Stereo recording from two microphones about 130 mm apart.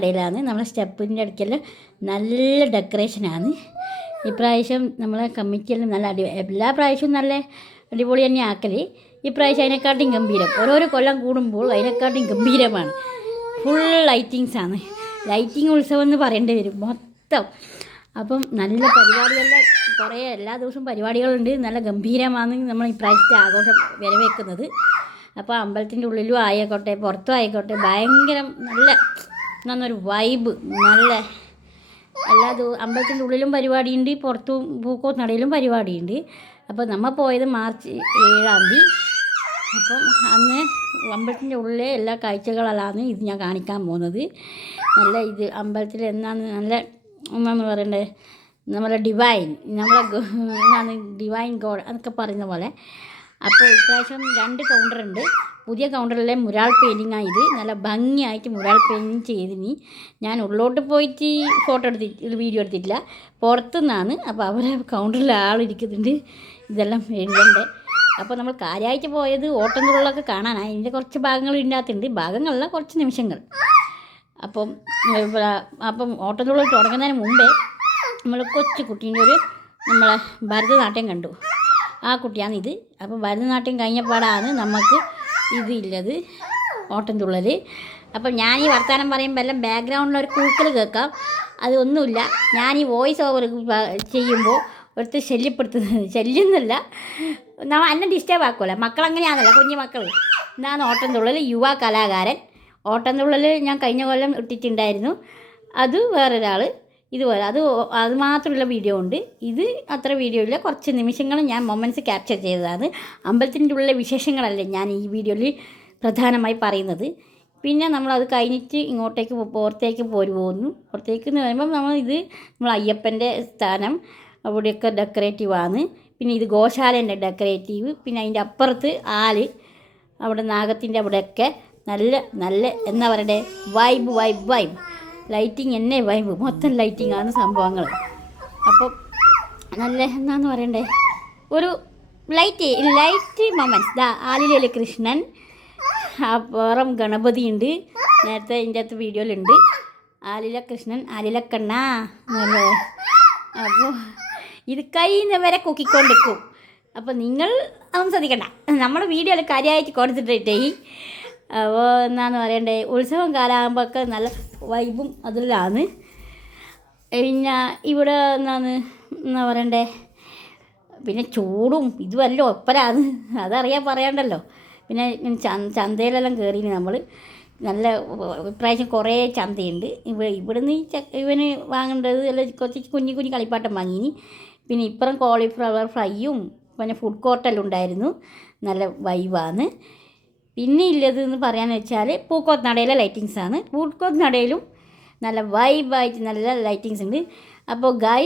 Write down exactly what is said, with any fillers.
ഇടയിലാണ് നമ്മളെ സ്റ്റെപ്പിൻ്റെ അടുക്കെല്ലാം നല്ല ഡെക്കറേഷനാണ്. ഇപ്രാവശ്യം നമ്മളെ കമ്മിറ്റിയെല്ലാം നല്ല അടി എല്ലാ പ്രാവശ്യവും നല്ല അടിപൊളി തന്നെ ആക്കൽ. ഇപ്രാവശ്യം അതിനെക്കാട്ടും ഗംഭീരം, ഓരോരോ കൊല്ലം കൂടുമ്പോൾ അതിനെക്കാട്ടും ഗംഭീരമാണ്. ഫുൾ ലൈറ്റിങ്സാണ്, ലൈറ്റിങ് ഉത്സവം എന്ന് പറയേണ്ടി വരും മൊത്തം. അപ്പം നല്ല പരിപാടികളെല്ലാം കുറേ എല്ലാ ദിവസവും പരിപാടികളുണ്ട്. നല്ല ഗംഭീരമാണ് നമ്മൾ ഇപ്രാവശ്യത്തെ ആഘോഷം വരവേക്കുന്നത്. അപ്പോൾ അമ്പലത്തിൻ്റെ ഉള്ളിലും ആയിക്കോട്ടെ പുറത്തും ആയിക്കോട്ടെ ഭയങ്കര നല്ല നന്നൊരു വൈബ്. നല്ല എല്ലാ ദിവസവും അമ്പലത്തിൻ്റെ ഉള്ളിലും പരിപാടിയുണ്ട്, പുറത്തും പൂക്കോത്തുനടയിലും പരിപാടിയുണ്ട്. അപ്പോൾ നമ്മൾ പോയത് മാർച്ച് ഏഴാം തീയതി. അപ്പം അന്ന് അമ്പലത്തിൻ്റെ ഉള്ളിലെ എല്ലാ കാഴ്ചകളാണ് ഇത് ഞാൻ കാണിക്കാൻ പോകുന്നത്. നല്ല ഇത് അമ്പലത്തിൽ എന്നാണ് നല്ല എന്നാന്ന് പറയണ്ടേ, നമ്മളെ ഡിവൈൻ നമ്മളെ എന്നാണ് ഡിവൈൻ ഗോഡ് എന്നൊക്കെ പറയുന്ന പോലെ. അപ്പോൾ ഇപ്രാവശ്യം രണ്ട് കൗണ്ടറുണ്ട്. പുതിയ കൗണ്ടറിലെ മുരാൾ പെയിൻറ്റിങ്ങാണ് ഇത്. നല്ല ഭംഗിയായിട്ട് മുരാൾ പെയിൻറ്റിങ് ചെയ്തിനി. ഞാൻ ഉള്ളോട്ട് പോയിട്ട് ഫോട്ടോ എടുത്തിട്ട് വീഡിയോ എടുത്തിട്ടില്ല, പുറത്തുനിന്നാണ്. അപ്പോൾ അവരെ കൗണ്ടറിൽ ആളിരിക്കുന്നുണ്ട് ഇതെല്ലാം എഴുതണ്ടേ. അപ്പോൾ നമ്മൾ കാര്യമായിട്ട് പോയത് ഓട്ടംതുള്ളലൊക്കെ കാണാനാണ്. ഇതിൻ്റെ കുറച്ച് ഭാഗങ്ങൾ ഇതിനകത്തുണ്ട്, ഭാഗങ്ങളല്ല കുറച്ച് നിമിഷങ്ങൾ. അപ്പം അപ്പം ഓട്ടംതുള്ളൽ തുടങ്ങുന്നതിന് മുമ്പേ നമ്മൾ കൊച്ചു കുട്ടീൻ്റെ ഒരു നമ്മളെ ഭരതനാട്യം കണ്ടു. ആ കുട്ടിയാണിത്. അപ്പോൾ ഭരതനാട്യം കഴിഞ്ഞപ്പാടാണ് നമുക്ക് ഇതില്ലത് ഓട്ടംതുള്ളൽ. അപ്പം ഞാൻ ഈ വർത്തമാനം പറയുമ്പോൾ എല്ലാം ബാക്ക്ഗ്രൗണ്ടിലൊരു കൂക്കൽ കേൾക്കാം. അതൊന്നുമില്ല, ഞാൻ ഈ വോയിസ് ഓവർ ചെയ്യുമ്പോൾ ഒരുത്ത് ശല്യപ്പെടുത്തുന്നത്, ശല്യം എന്നല്ല, നമ്മൾ എന്നെ ഡിസ്റ്റർബ് ആക്കുമല്ലോ. മക്കളങ്ങനെയാണല്ലോ, കുഞ്ഞു മക്കൾ. ഇതാണ് ഓട്ടംതുള്ളൽ, യുവ കലാകാരൻ. ഓട്ടംതുള്ളൽ ഞാൻ കഴിഞ്ഞ കൊല്ലം ഇട്ടിട്ടുണ്ടായിരുന്നു. അത് വേറൊരാൾ ഇതുപോലെ അത് അത് മാത്രമുള്ള വീഡിയോ ഉണ്ട്. ഇത് അത്ര വീഡിയോ ഇല്ല, കുറച്ച് നിമിഷങ്ങൾ ഞാൻ മൊമെൻറ്റ്സ് ക്യാപ്ചർ ചെയ്തതാണ്. അമ്പലത്തിൻ്റെ ഉള്ളിലെ വിശേഷങ്ങളല്ലേ ഞാൻ ഈ വീഡിയോയിൽ പ്രധാനമായി പറയുന്നത്. പിന്നെ നമ്മളത് കഴിഞ്ഞിട്ട് ഇങ്ങോട്ടേക്ക് പുറത്തേക്ക് പോരു പോകുന്നു. പുറത്തേക്ക് എന്ന് പറയുമ്പോൾ നമ്മൾ ഇത് നമ്മൾ അയ്യപ്പൻ്റെ സ്ഥാനം അവിടെയൊക്കെ ഡെക്കറേറ്റീവാണ്. പിന്നെ ഇത് ഗോശാലേൻ്റെ ഡെക്കറേറ്റീവ്. പിന്നെ അതിൻ്റെ അപ്പുറത്ത് ആല് അവിടെ നാഗത്തിൻ്റെ അവിടെയൊക്കെ നല്ല നല്ല എന്താ പറയണ്ടേ വൈബ് വൈബ് വൈബ് ലൈറ്റിങ് എന്നെ വൈബ് മൊത്തം ലൈറ്റിങ്ങാണ് സംഭവങ്ങൾ. അപ്പോൾ നല്ല എന്താന്ന് പറയണ്ടേ ഒരു ലൈറ്റ് ലൈറ്റ് മൊമെൻറ്റ്സ്. ദാ ആലിലയിലെ കൃഷ്ണൻ, അപ്പുറം ഗണപതി ഉണ്ട്, നേരത്തെ ഇതിൻ്റെ അകത്ത് വീഡിയോയിലുണ്ട്. ആലില കൃഷ്ണൻ, ആലിലക്കണ്ണ അല്ലേ. അപ്പോൾ ഇത് കയ്യിൽ വരെ കുക്കിക്കൊണ്ടിരിക്കും. അപ്പോൾ നിങ്ങൾ അതൊന്നും ശ്രദ്ധിക്കണ്ട, നമ്മുടെ വീഡിയോയിൽ കാര്യമായിട്ട് കോൺസെൻട്രേറ്റ് ചെയ്യും. അപ്പോൾ എന്നാന്ന് പറയണ്ടേ ഉത്സവം കാലമാകുമ്പോഴൊക്കെ നല്ല വൈബും അതിലാണ്. പിന്നെ ഇവിടെ എന്നാന്ന് എന്നാ പറയണ്ടേ പിന്നെ ചൂടും ഇതുമല്ലോ ഒപ്പരാണ്, അതറിയാൻ പറയണ്ടല്ലോ. പിന്നെ ചന്തയിലെല്ലാം കയറി നമ്മൾ നല്ല ഇപ്രാവശ്യം കുറേ ചന്തയുണ്ട്. ഇവിടെ ഇവിടുന്ന് ഇവന് വാങ്ങേണ്ടത് അല്ല കുറച്ച് കുഞ്ഞു കുഞ്ഞു കളിപ്പാട്ടം വാങ്ങിനി. പിന്നെ ഇപ്പുറം കോളിഫ്ലവർ ഫ്രൈയും പിന്നെ ഫുഡ് കോർട്ടെല്ലാം ഉണ്ടായിരുന്നു, നല്ല വൈബാണ്. പിന്നെ ഇല്ലതെന്ന് പറയാന്ന് വെച്ചാൽ പൂക്കോത്തുനടയിലെ ലൈറ്റിങ്സാണ്. പൂക്കോത്തുനടയിലും നല്ല വൈബായിട്ട് നല്ല ലൈറ്റിങ്സ് ഉണ്ട്. അപ്പോൾ ഗായ്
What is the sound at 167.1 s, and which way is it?
A woman's voice, 5° right (ahead or behind).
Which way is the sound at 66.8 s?
Centre (ahead or behind).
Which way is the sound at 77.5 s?
35° right (ahead or behind).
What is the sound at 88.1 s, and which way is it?
A woman's voice, 5° left (ahead or behind).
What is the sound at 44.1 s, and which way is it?
Speech, 10° right (ahead or behind).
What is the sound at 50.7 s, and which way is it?
Speech, centre (ahead or behind).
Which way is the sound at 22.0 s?
5° right (ahead or behind).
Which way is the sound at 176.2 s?
10° right (ahead or behind).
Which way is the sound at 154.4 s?
Centre (ahead or behind).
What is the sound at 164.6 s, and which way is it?
A woman's voice, 20° right (ahead or behind).